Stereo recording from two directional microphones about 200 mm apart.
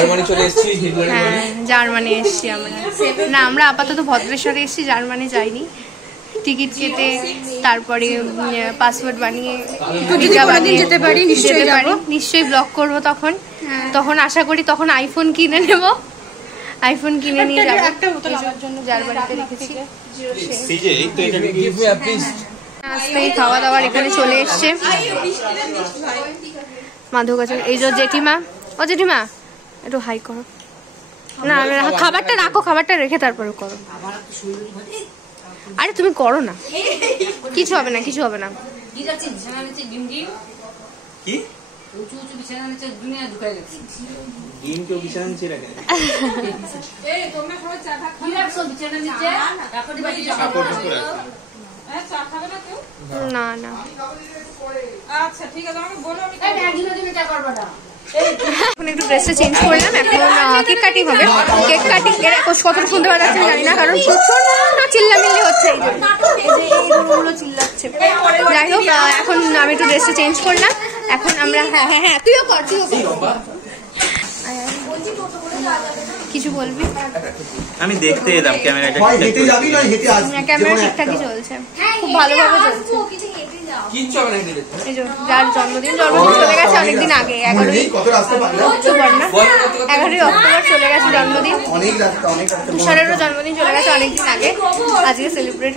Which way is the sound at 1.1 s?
Centre (ahead or behind).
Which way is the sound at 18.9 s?
15° right (ahead or behind).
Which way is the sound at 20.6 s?
25° left (ahead or behind).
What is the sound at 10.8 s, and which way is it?
A woman's voice, 15° left (ahead or behind).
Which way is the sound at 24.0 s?
5° right (ahead or behind).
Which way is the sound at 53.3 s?
Centre (ahead or behind).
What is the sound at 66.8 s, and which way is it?
Speech, 15° right (ahead or behind).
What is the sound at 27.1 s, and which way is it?
A woman's voice, centre (ahead or behind).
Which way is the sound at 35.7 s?
Centre (ahead or behind).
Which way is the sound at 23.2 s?
Centre (ahead or behind).